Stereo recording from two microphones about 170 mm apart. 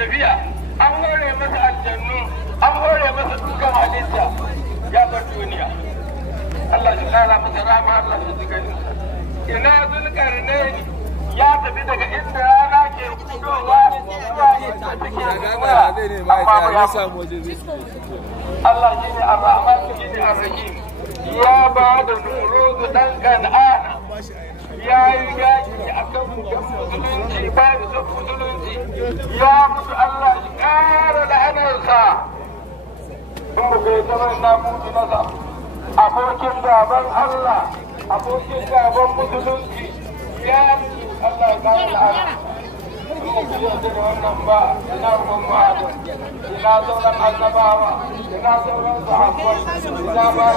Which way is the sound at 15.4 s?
90° left.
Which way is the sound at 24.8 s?
70° left (ahead or behind).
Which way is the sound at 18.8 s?
15° left (ahead or behind).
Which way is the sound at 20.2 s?
55° left (ahead or behind).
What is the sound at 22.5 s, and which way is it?
Speech, 65° left (ahead or behind).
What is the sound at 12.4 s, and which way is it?
Speech, 15° right (ahead or behind).